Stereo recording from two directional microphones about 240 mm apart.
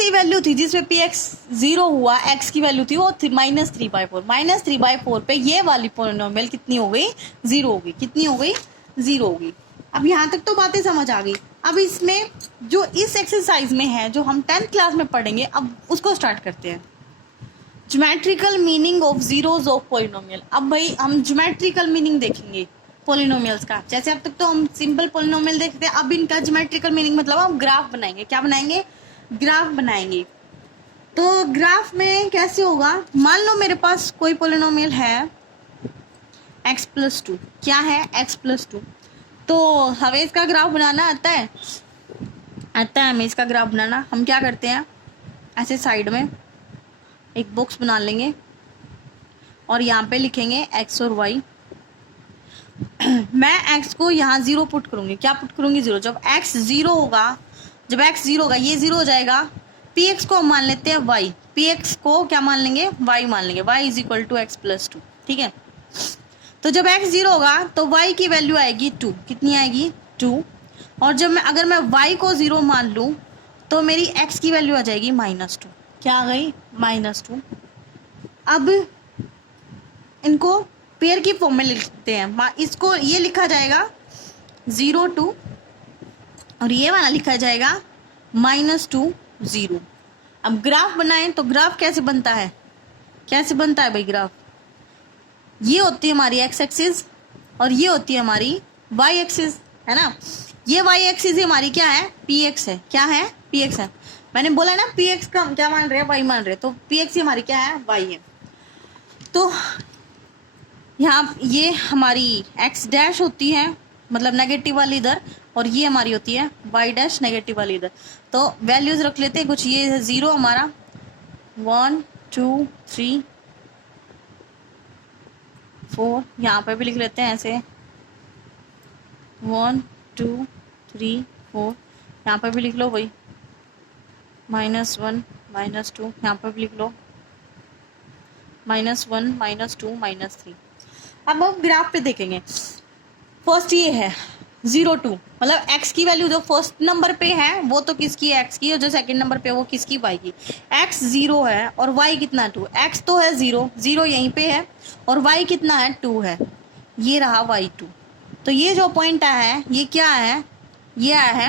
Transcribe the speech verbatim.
कितनी वैल्यू थी जिसमें पी एक्स जीरो हुआ, एक्स की वैल्यू थी वो minus three by four, minus three by four पे ये वाली पॉलिनोमियल कितनी हो गई, जीरो हो गई, कितनी हो गई, जीरो हो गई। अब यहाँ तक तो बातें समझ आ गई। अब इसमें जो इस एक्सरसाइज में है जो हम टेंथ क्लास में पढ़ेंगे, अब उसको स्टार्ट करते हैं। Geometrical meaning of zeros of polynomial. अब भाई हम ज्योमेट्रिकल मीनिंग देखेंगे पॉलिनोमियल्स का। जैसे अब तक तो हम सिंपल पॉलिनोमियल देखते हैं, अब इनका ज्योमेट्रिकल मीनिंग मतलब हम ग्राफ बनाएंगे। क्या बनाएंगे, ग्राफ बनाएंगे। तो ग्राफ में कैसे होगा, मान लो मेरे पास कोई पॉलिनोमियल है x प्लस टू, क्या है x प्लस टू, तो हमें इसका ग्राफ बनाना आता है, आता है हमें इसका ग्राफ बनाना। हम क्या करते हैं, ऐसे साइड में एक बॉक्स बना लेंगे और यहाँ पे लिखेंगे x और y। मैं x को यहाँ जीरो पुट करूँगी, क्या पुट करूँगी, जीरो। जब x जीरो होगा, जब x जीरो होगा ये जीरो हो जाएगा। px को हम मान लेते हैं y, px को क्या मान लेंगे, y मान लेंगे, y is equal to x plus two, ठीक है। तो जब x जीरो होगा तो y की वैल्यू आएगी टू, कितनी आएगी, टू। और जब मैं अगर मैं y को जीरो मान लूँ तो मेरी x की वैल्यू आ जाएगी माइनस टू, क्या आ गई, माइनस टू। अब इनको पेयर की फॉर्म में लिखते हैं। इसको ये लिखा जाएगा ज़ीरो टू और ये वाला लिखा जाएगा माइनस टू ज़ीरो। अब ग्राफ बनाएं तो ग्राफ कैसे बनता है, कैसे बनता है भाई ग्राफ, ये होती है हमारी एक्स एक्सिस और ये होती है हमारी वाई एक्सिस, है ना। ये वाई एक्सिस ही हमारी क्या है, पी एक्स है, क्या है, पी एक्स है। मैंने बोला ना पी एक्स का हम क्या मान रहे हैं, वाई मान रहे हैं, तो पी एक्स ही हमारी क्या है, वाई है। तो यहाँ ये हमारी एक्स डैश होती है, मतलब नेगेटिव वाली इधर, और ये हमारी होती है वाई डैश नेगेटिव वाली इधर। तो वैल्यूज रख लेते हैं कुछ, ये है ज़ीरो हमारा, वन टू थ्री फोर, यहाँ पे भी लिख लेते हैं ऐसे वन टू थ्री फोर, यहाँ पे भी लिख लो भाई माइनस वन माइनस टू, यहाँ पे भी लिख लो minus one minus two minus three. अब हम ग्राफ पे देखेंगे। फर्स्ट ये है ज़ीरो टू, मतलब x की वैल्यू जो फर्स्ट नंबर पे है वो तो किसकी है, x की, और जो सेकंड नंबर पे है वो किसकी, y की। x ज़ीरो है और y कितना, टू। x तो है ज़ीरो, ज़ीरो यहीं पे है, और y कितना है, टू है। ये रहा वाई टू। तो ये जो पॉइंट आया है ये क्या है, ये आया है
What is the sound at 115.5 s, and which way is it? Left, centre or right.
A woman's voice, right.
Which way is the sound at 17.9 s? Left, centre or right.
Right.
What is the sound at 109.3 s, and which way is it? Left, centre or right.
Speech, right.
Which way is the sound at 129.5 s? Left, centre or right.
Right.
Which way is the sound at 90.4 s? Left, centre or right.
Right.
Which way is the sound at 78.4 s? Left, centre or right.
Right.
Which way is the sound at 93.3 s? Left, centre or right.
Right.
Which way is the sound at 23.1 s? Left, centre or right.
Right.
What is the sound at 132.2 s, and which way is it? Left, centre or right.
A woman's voice, right.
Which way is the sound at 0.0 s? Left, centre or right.
Right.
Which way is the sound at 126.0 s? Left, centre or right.
Right.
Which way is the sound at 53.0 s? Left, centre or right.
Right.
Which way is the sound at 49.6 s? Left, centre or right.
Right.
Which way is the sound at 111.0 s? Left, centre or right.
Right.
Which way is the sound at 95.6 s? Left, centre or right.
Right.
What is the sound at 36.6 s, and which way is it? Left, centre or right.
Speech, right.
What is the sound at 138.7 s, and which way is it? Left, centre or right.
A woman's voice, right.